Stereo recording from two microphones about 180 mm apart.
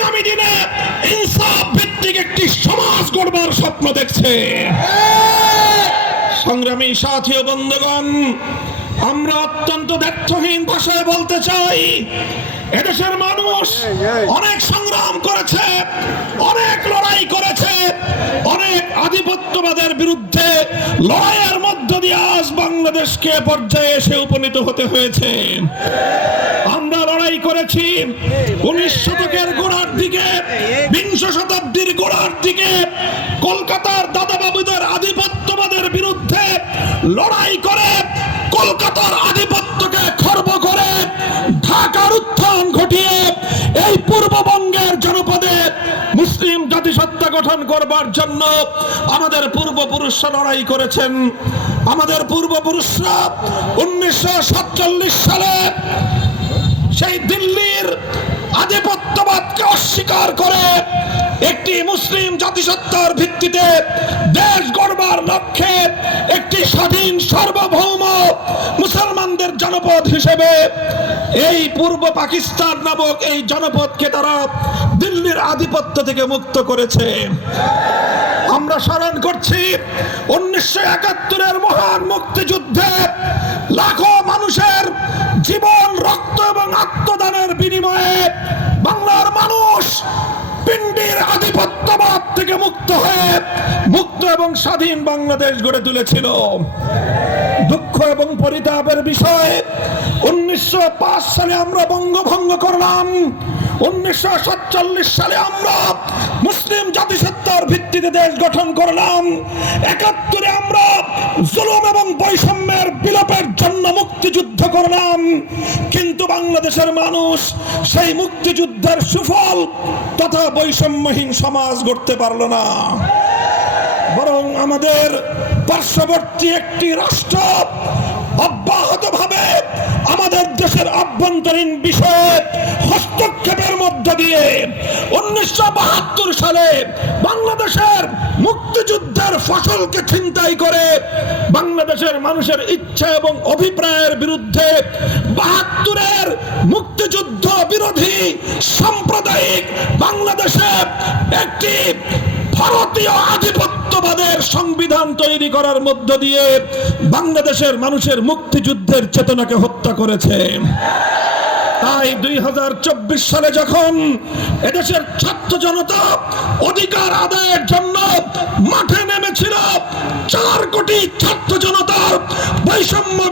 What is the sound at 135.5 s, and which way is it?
Rapping, 5° left (ahead or behind).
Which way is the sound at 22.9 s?
10° left (ahead or behind).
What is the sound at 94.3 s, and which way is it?
A man's voice, 10° left (ahead or behind).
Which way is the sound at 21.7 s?
10° left (ahead or behind).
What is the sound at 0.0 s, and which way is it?
Crowd, 10° left (ahead or behind).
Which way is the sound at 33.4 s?
10° left (ahead or behind).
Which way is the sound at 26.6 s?
10° left (ahead or behind).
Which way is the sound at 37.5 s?
5° left (ahead or behind).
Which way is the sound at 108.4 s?
10° left (ahead or behind).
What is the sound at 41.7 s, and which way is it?
Music, 30° left (ahead or behind).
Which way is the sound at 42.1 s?
5° left (ahead or behind).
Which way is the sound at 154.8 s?
5° left (ahead or behind).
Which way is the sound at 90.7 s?
10° left (ahead or behind).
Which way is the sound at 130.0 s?
10° left (ahead or behind).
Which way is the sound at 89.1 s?
10° left (ahead or behind).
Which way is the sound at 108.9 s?
10° left (ahead or behind).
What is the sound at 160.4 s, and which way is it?
A man's voice, 5° left (ahead or behind).